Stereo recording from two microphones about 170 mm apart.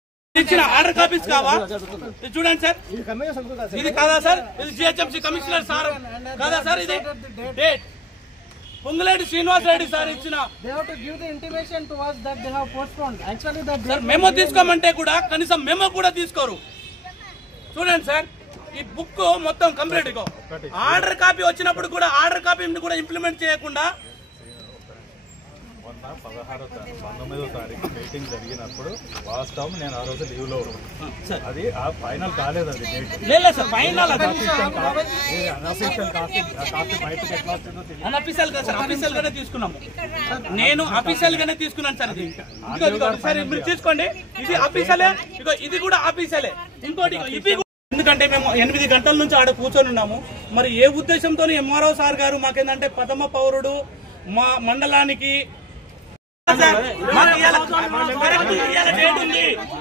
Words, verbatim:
ఇచ్చిన order copies కావా చూడండి సార్, ఇది కాదా సార్? ఇది జిహెచ్ఎంసీ కమిషనర్ సార్ కాదా సార్? ఇది డేట్ పొంగులేటి శ్రీనివాస్ రెడ్డి సార్ ఇచ్చిన మెమో తీసుకోమంటే కూడా కనీసం మెమో కూడా తీసుకోరు. చూడండి సార్, ఈ బుక్ మొత్తం కంప్లీట్ గా ఆర్డర్ కాపీ వచ్చినప్పుడు కూడా ఆర్డర్ కాపీ కూడా ఇంప్లిమెంట్ చేయకుండా పదహారో పంతొమ్మిదో తారీఖు మీటింగ్ జరిగినప్పుడు వాస్తవం నేను ఆ రోజు లీవ్ లో అది ఆ ఫైనల్ కాలేదు. అది అన్అఫీషియల్ కాపీ బయటకు ఎట్లా వచ్చిందో అన్అఫీషియల్ గా సార్ అఫీషియల్ గానే తీసుకున్నాము. నేను అఫీషియల్ గానే తీసుకున్నాను సార్. అది సార్ మీరు తీసుకోండి, ఇది అఫీషియలే, ఇగో ఇది కూడా అఫీషియలే. ఇంకోటి ఇవి ఎందుకంటే మేము ఎనిమిది గంటల నుంచి ఆడ కూర్చొని ఉన్నాము. మరి ఏ ఉద్దేశంతో ఎంఆర్ఓ సార్ గారు మాకేందంటే ప్రథమ పౌరుడు మా మండలానికి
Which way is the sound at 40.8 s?
35° left (ahead or behind).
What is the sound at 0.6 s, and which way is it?
A man's voice, 10° left (ahead or behind).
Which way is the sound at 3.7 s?
5° left (ahead or behind).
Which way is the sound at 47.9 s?
55° right (ahead or behind).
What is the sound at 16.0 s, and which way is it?
A man's voice, 35° left (ahead or behind).